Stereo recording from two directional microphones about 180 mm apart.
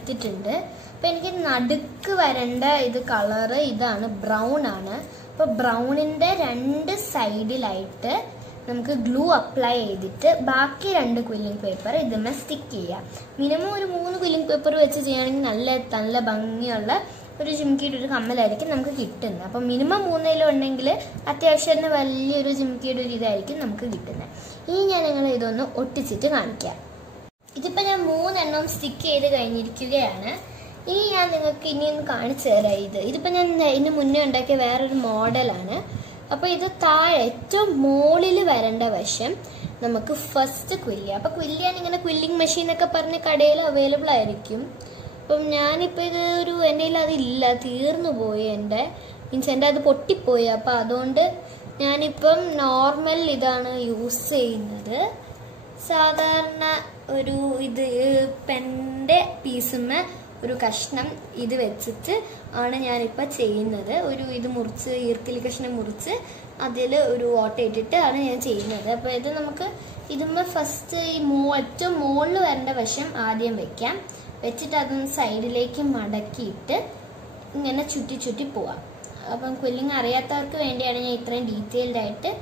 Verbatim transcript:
ഇട്ടിട്ടുണ്ട്. അപ്പോൾ എനിക്ക് നടുക്ക് വരേണ്ട ഇത് കളറ് ഇതാണ്, ബ്രൗൺ ആണ്. അപ്പോൾ ബ്രൗണിൻ്റെ രണ്ട് സൈഡിലായിട്ട് നമുക്ക് ഗ്ലൂ അപ്ലൈ ചെയ്തിട്ട് ബാക്കി രണ്ട് ക്വില്ലിംഗ് പേപ്പർ ഇതിന്മേൽ സ്റ്റിക്ക് ചെയ്യാം. മിനിമം ഒരു മൂന്ന് ക്വില്ലിംഗ് പേപ്പർ വെച്ച് ചെയ്യുകയാണെങ്കിൽ നല്ല നല്ല ഭംഗിയുള്ള ഒരു ജിംകിയുടെ ഒരു കമ്മലായിരിക്കും നമുക്ക് കിട്ടുന്നത്. അപ്പം മിനിമം മൂന്നിലും ഉണ്ടെങ്കിൽ അത്യാവശ്യം തന്നെ വലിയൊരു ജിംകിയുടെ ഒരു ഇതായിരിക്കും നമുക്ക് കിട്ടുന്നത്. ഇനി ഞാൻ നിങ്ങൾ ഇതൊന്ന് ഒട്ടിച്ചിട്ട് കാണിക്കാം. ഇതിപ്പോൾ ഞാൻ മൂന്നെണ്ണം സ്റ്റിക്ക് ചെയ്ത് കഴിഞ്ഞിരിക്കുകയാണ്. ഇനി ഞാൻ നിങ്ങൾക്ക് ഇനി ഒന്ന് കാണിച്ചു തരാം. ഇത് ഇതിപ്പോൾ ഞാൻ ഇതിന് മുന്നേ ഉണ്ടാക്കിയ വേറൊരു മോഡലാണ്. അപ്പോൾ ഇത് താഴെ ഏറ്റവും മുകളിൽ വരേണ്ട വശം നമുക്ക് ഫസ്റ്റ് ക്വില്ല്. അപ്പോൾ ക്വില്ല് ചെയ്യാൻ ഇങ്ങനെ ക്വില്ലിംഗ് മെഷീനൊക്കെ പറഞ്ഞ് കടയിൽ അവൈലബിൾ ആയിരിക്കും. അപ്പം ഞാനിപ്പോൾ ഇത് ഒരു എൻ്റെ കയ്യിൽ അതില്ല, തീർന്നു പോയി എൻ്റെ മീൻസ് എൻ്റെ അത് പൊട്ടിപ്പോയി. അപ്പോൾ അതുകൊണ്ട് ഞാനിപ്പം നോർമൽ ഇതാണ് യൂസ് ചെയ്യുന്നത്. സാധാരണ ഒരു ഇത് പെൻ്റെ പീസുമ്മ ഒരു കഷ്ണം ഇത് വെച്ചിട്ട് ആണ് ഞാനിപ്പോൾ ചെയ്യുന്നത്. ഒരു ഇത് മുറിച്ച് ഈർക്കിലി കഷ്ണം മുറിച്ച് അതിൽ ഒരു ഓട്ട ഇട്ടിട്ട് ആണ് ഞാൻ ചെയ്യുന്നത്. അപ്പോൾ ഇത് നമുക്ക് ഇതുമ്പോൾ ഫസ്റ്റ് ഈ മോ ഏറ്റവും മുകളിൽ വരേണ്ട വശം ആദ്യം വെക്കാം. വെച്ചിട്ട് അതൊന്ന് സൈഡിലേക്ക് മടക്കിയിട്ട് ഇങ്ങനെ ചുറ്റി ചുറ്റി പോവാം. അപ്പം ക്വില്ലിങ് അറിയാത്തവർക്ക് വേണ്ടിയാണ് ഞാൻ ഇത്രയും ഡീറ്റെയിൽഡ് ആയിട്ട്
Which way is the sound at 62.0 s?
50° right (ahead or behind).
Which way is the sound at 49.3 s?
30° right (ahead or behind).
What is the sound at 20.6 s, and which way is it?
A woman's voice, 15° right (ahead or behind).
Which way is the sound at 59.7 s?
50° right (ahead or behind).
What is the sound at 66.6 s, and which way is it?
A woman's voice, 45° right (ahead or behind).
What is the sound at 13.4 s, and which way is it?
A woman's voice, 10° right (ahead or behind).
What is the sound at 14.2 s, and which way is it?
A woman's voice, 25° right (ahead or behind).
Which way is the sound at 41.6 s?
30° right (ahead or behind).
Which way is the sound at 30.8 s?
50° right (ahead or behind).